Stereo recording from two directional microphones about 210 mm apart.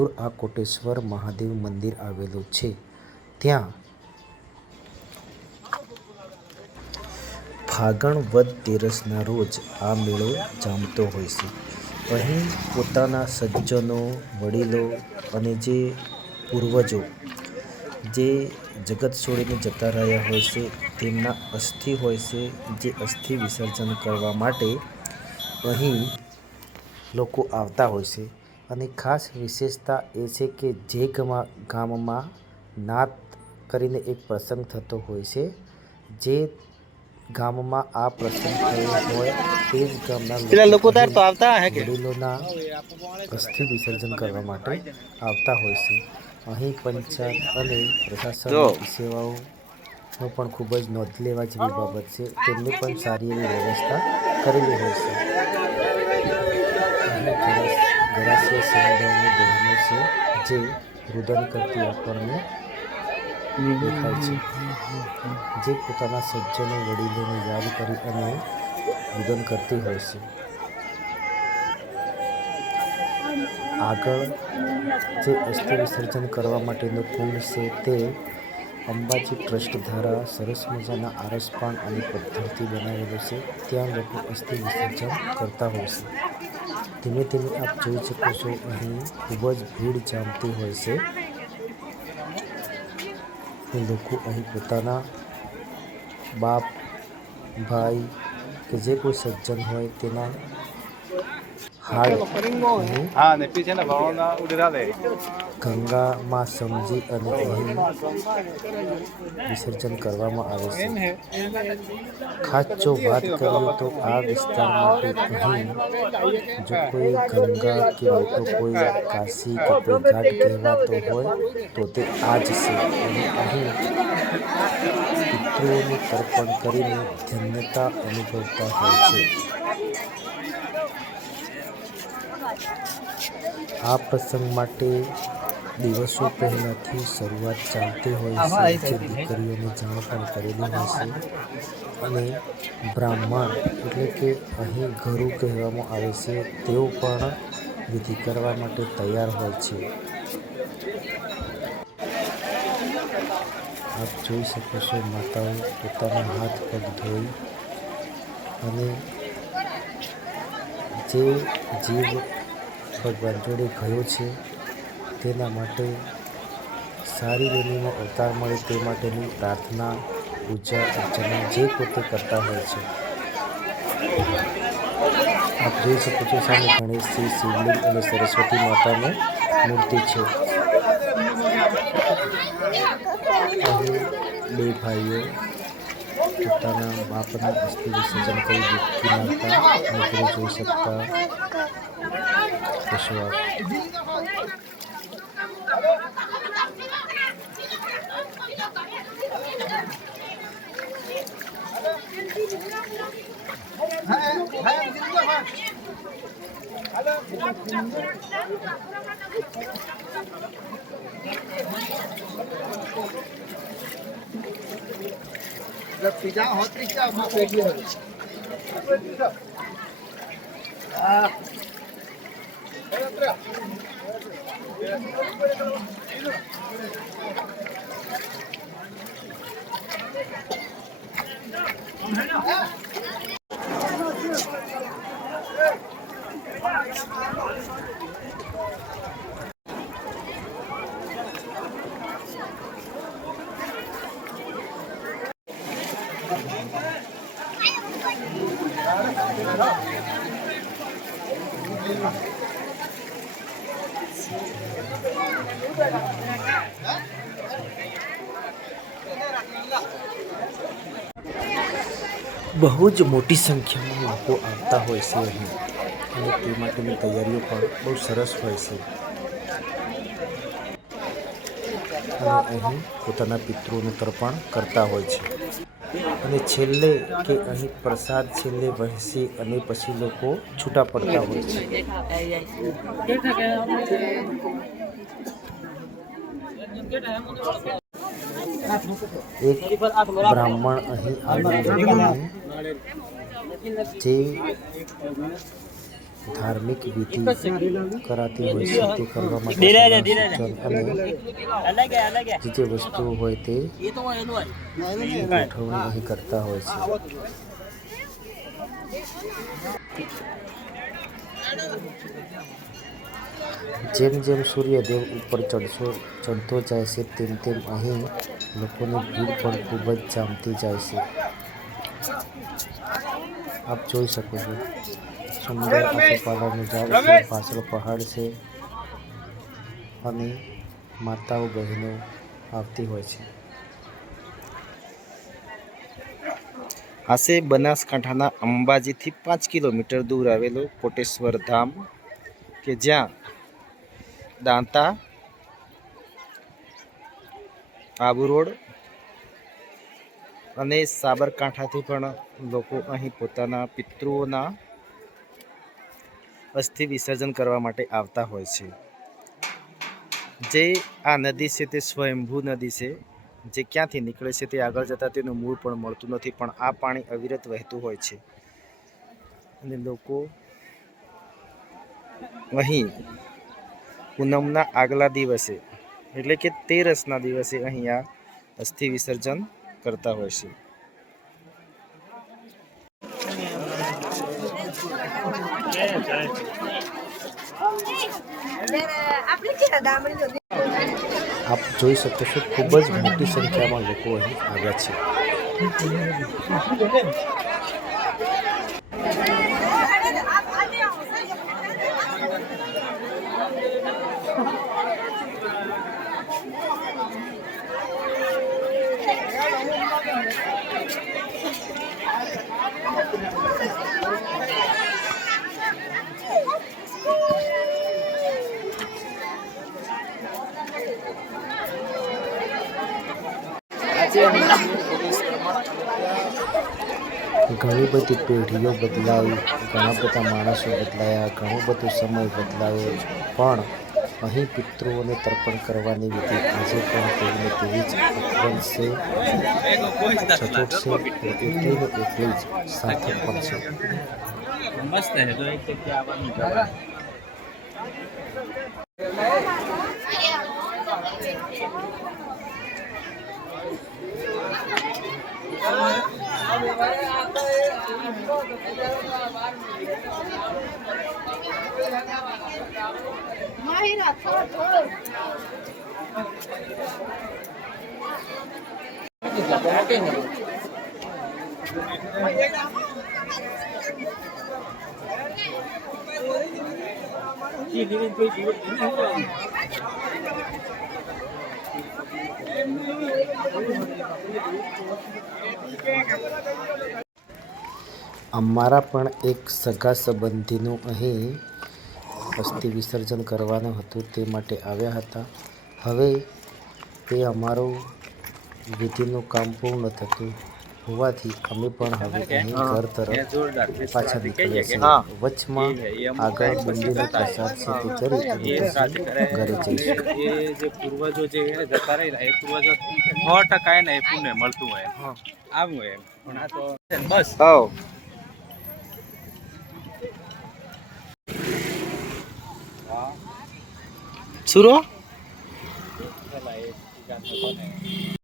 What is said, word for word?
આ કોટેશ્વર મહાદેવ મંદિર આવેલું છે. ત્યાં ફાગણ વદ તેરસના રોજ આ મેળો જામતો હોય છે. અહીં પોતાના સજ્જનો, વડીલો અને જે પૂર્વજો જે જગત છોડીને જતા રહ્યા હોય છે તેમના અસ્થિ હોય છે, જે અસ્થિ વિસર્જન કરવા માટે અહીં લોકો આવતા હોય છે. અને ખાસ વિશેષતા એ છે કે જે ગામમાં નાત કરીને એક પ્રસંગ થતો હોય છે, જે ગામમાં આ પ્રસંગ થયો હોય તે જ ગામના વડીલોના અસ્થિ વિસર્જન કરવા માટે આવતા હોય છે. અહીં પંચાયત અને પ્રશાસનની સેવાઓનો પણ ખૂબ જ નોંધ લેવા જેવી બાબત છે. તેમની પણ સારી એવી વ્યવસ્થા કરેલી હોય છે. ગરાસિયા સમુદાયની બહેનો છે જે રુદન કરતી આપણને દેખાય છે, જે પોતાના સજ્જનો, વડીલોને યાદ કરી અને રુદન કરતી હોય છે. આગળ જે અસ્થિ વિસર્જન કરવા માટેનો કુંડ છે તે અંબાજી ટ્રસ્ટ દ્વારા સરસ મજાના આરસપાન અને પથ્થરથી બનાવેલો છે. ત્યાં લોકો અસ્થિ વિસર્જન કરતા હોય છે. ધીમે ધીમે આપ જોઈ શકો છો અહીં ખૂબ જ ભીડ જામતી હોય છે. લોકો અહીં પોતાના બાપ, ભાઈ કે જે કોઈ સજ્જન હોય તેના હાડ ગંગામાં સમજી અને અહીં વિસર્જન કરવામાં આવે છે. ખાસ જો વાત કરીએ તો આ વિસ્તારમાંથી અહીં જો કોઈ ગંગા કે મોટો કોઈ કાશી કે કોઈ ઘાટ કહેવાતો હોય તો તે આ જ છે. અને અહીં પિતૃઓનું તર્પણ કરીને ધન્યતા અનુભવતા હોય છે. આ પ્રસંગ માટે દિવસો પહેલાંથી શરૂઆત ચાલતી હોય છે, જે દીકરીઓને જાણ પણ કરેલી હોય છે. અને બ્રાહ્મણ એટલે કે અહીં ઘરુ કહેવામાં આવે છે તેઓ પણ વિધિ કરવા માટે તૈયાર હોય છે. આપ જોઈ શકો છો માતાઓ પોતાના હાથ પગ ધોઈ અને જે જીવ ભગવાન જોડે ગયો છે તેના માટે સારી યોનિમાં અવતાર મળે તે માટેની પ્રાર્થના, પૂજા અર્ચના જે પોતે કરતા હોય છે. આપ જોઈ શકો છો સામે ગણેશજી, શિવલિંગ અને સરસ્વતી માતાની મૂર્તિ છે. અહીં બે ભાઈઓ પોતાના બાપના અસ્થિ વિસર્જન કરી ડૂબકી મારતા નજરે જોઈ શકતા હશો આપ. પીઝા હોત પીઝા માં પેટી હોય આ બહુ જ મોટી સંખ્યામાં લોકો આવતા હોય છે અહીં અને તે માટેની તૈયારીઓ પણ બહુ સરસ હોય છે. અને અહીં પોતાના પિતૃઓનું તર્પણ કરતા હોય છે. અને છેલ્લે કે અહીં પ્રસાદ છેલ્લે વહેંચી અને પછી લોકો છૂટા પડતા હોય છે. એક બ્રાહ્મણ અહીં આવીને જે ધાર્મિક વિધિ કરાતી હોય છે તે કરવા માટે અને જે જે વસ્તુઓ હોય તે ગોઠવણી અહીં કરતા હોય છે. જેમ જેમ સૂર્યદેવ ઉપર ચડશો ચડતો જાય છે તેમ તેમ અહીં લોકોની ભીડ પણ ખૂબ જ જામતી જાય છે. આપ જોઈ શકો છો સુંદર આસોપાલવનું ઝાડ છે, પાછળ પહાડ છે અને માતાઓ બહેનો આવતી હોય છે. આસે બનાસકાંઠાના અંબાજીથી પાંચ કિલોમીટર દૂર આવેલો કોટેશ્વર ધામ કે જ્યાં દાંતા, આબુ રોડ અને સાબરકાંઠાથી પણ લોકો અહીં પોતાના પિતૃઓના અસ્થિ વિસર્જન કરવા માટે આવતા હોય છે. જે આ નદી છે તે સ્વયંભૂ નદી છે, જે ક્યાંથી નીકળે છે તે આગળ જતાં તેનું મૂળ પણ મળતું નથી, પણ આ પાણી અવિરત વહેતું હોય છે. અને લોકો અહીં પૂનમના આગલા દિવસે એટલે કે તેરસના દિવસે અહીંયા અસ્થિ વિસર્જન કરતા હોય છે. આપ જોઈ શકો છો ખૂબ જ મોટી સંખ્યામાં લોકો અહીં આવ્યા છે. ઘણી બધી પેઢીઓ બદલાઈ, ઘણા બધા માણસો બદલાયા, ઘણો બધો સમય બદલાયો, પણ અહીં પિતૃઓને તર્પણ કરવાની વિધિ આજે પણ તેમને તેવી જ બનશે, સચોટ છે, એટલી ને એટલી જ સાર્થક પણ છે. અમારા પણ એક સગા સંબંધીનું અહીં અસ્થિ વિસર્જન કરવાનું હતું, તે માટે આવ્યા હતા. હવે તે અમારું વિધિનું કામ પૂર્ણ થતું હોવાથી અમે પણ હવે અહીં ઘર તરફ પાછા નીકળ્યા છીએ. વચમાં આગળ બંદીનો પ્રસાદ છે તે કરી અને ઘરે જઈશું. જે પૂર્વજો જે જતા રહેલા એ પૂર્વજો સો ટકા એને પુણ્ય મળતું હોય આવું હોય, પણ આ તો બસ હા સુરો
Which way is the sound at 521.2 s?
40° right (ahead or behind).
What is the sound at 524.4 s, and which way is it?
Speech, 5° left (ahead or behind).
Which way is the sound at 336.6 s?
5° left (ahead or behind).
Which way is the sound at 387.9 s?
Centre (ahead or behind).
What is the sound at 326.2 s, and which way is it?
Speech, 5° right (ahead or behind).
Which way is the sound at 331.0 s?
10° right (ahead or behind).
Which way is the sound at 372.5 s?
5° left (ahead or behind).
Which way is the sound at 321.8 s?
10° left (ahead or behind).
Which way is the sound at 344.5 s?
5° left (ahead or behind).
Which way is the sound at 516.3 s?
45° right (ahead or behind).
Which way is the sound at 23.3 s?
25° right (ahead or behind).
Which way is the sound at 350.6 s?
5° left (ahead or behind).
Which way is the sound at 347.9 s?
Centre (ahead or behind).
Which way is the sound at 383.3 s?
Centre (ahead or behind).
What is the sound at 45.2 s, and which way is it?
Speech, centre (ahead or behind).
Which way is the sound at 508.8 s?
30° right (ahead or behind).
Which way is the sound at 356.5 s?
10° left (ahead or behind).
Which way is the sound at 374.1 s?
5° left (ahead or behind).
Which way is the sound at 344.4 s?
5° left (ahead or behind).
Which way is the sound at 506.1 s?
Centre (ahead or behind).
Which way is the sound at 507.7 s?
10° right (ahead or behind).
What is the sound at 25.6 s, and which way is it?
Speech, 20° right (ahead or behind).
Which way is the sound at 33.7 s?
10° right (ahead or behind).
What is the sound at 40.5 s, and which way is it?
Speech, 10° right (ahead or behind).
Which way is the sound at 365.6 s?
Centre (ahead or behind).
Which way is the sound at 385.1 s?
5° left (ahead or behind).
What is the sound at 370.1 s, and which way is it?
Speech, 5° left (ahead or behind).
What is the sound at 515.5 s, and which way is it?
Speech, 25° right (ahead or behind).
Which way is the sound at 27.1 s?
15° right (ahead or behind).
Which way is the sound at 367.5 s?
Centre (ahead or behind).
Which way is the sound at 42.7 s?
40° right (ahead or behind).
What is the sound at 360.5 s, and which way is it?
Speech, 5° left (ahead or behind).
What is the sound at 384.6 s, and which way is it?
Chatter, 10° right (ahead or behind).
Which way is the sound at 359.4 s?
35° left (ahead or behind).